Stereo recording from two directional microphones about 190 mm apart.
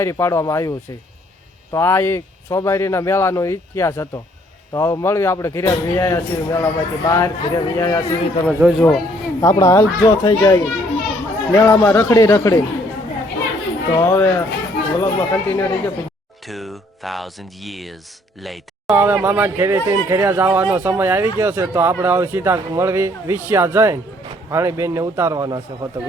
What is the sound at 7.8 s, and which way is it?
Speech, 20° left (ahead or behind).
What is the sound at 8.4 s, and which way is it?
Speech, centre (ahead or behind).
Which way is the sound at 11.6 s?
15° left (ahead or behind).